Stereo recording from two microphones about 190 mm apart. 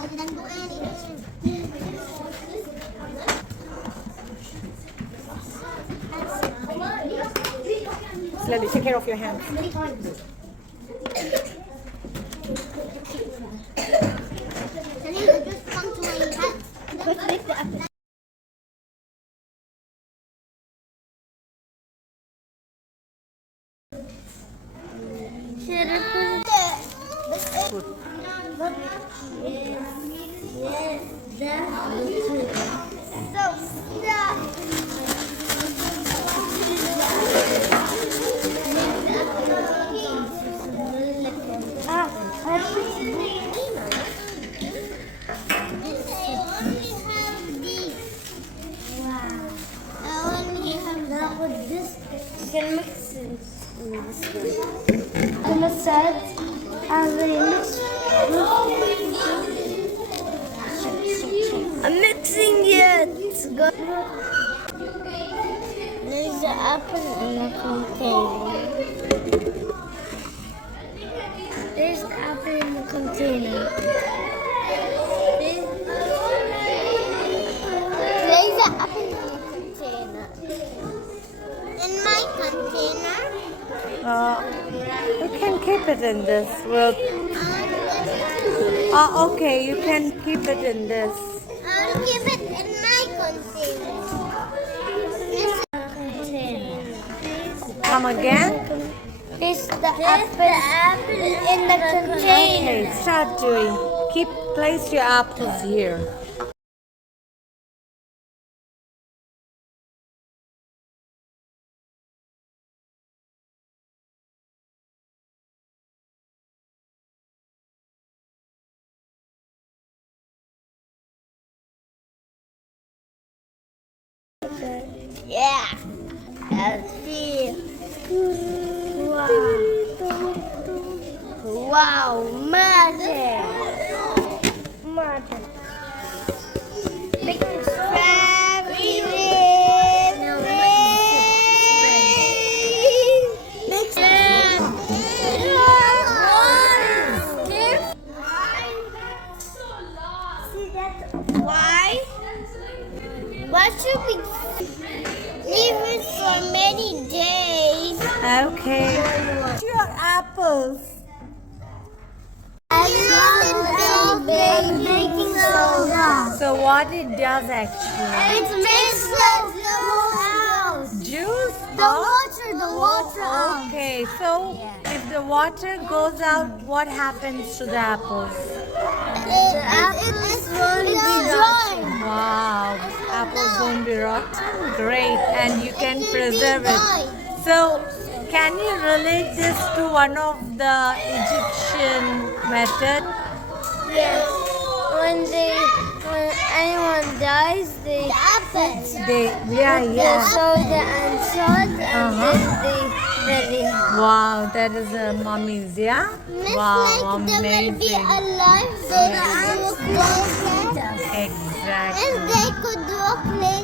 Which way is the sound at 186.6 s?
25° right (ahead or behind).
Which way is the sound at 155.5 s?
40° right (ahead or behind).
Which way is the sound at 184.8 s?
5° right (ahead or behind).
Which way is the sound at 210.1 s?
15° right (ahead or behind).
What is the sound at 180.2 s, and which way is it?
A child's voice, 15° right (ahead or behind).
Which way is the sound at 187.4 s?
5° right (ahead or behind).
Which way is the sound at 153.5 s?
40° right (ahead or behind).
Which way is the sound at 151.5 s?
35° right (ahead or behind).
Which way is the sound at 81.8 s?
70° right (ahead or behind).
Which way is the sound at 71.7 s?
50° right (ahead or behind).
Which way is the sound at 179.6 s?
10° left (ahead or behind).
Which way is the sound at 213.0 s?
Centre (ahead or behind).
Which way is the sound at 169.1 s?
15° right (ahead or behind).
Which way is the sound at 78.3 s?
20° left (ahead or behind).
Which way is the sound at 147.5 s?
65° right (ahead or behind).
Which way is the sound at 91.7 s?
50° right (ahead or behind).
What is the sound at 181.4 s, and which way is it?
A child's voice, 20° left (ahead or behind).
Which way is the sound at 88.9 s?
10° left (ahead or behind).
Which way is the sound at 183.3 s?
20° right (ahead or behind).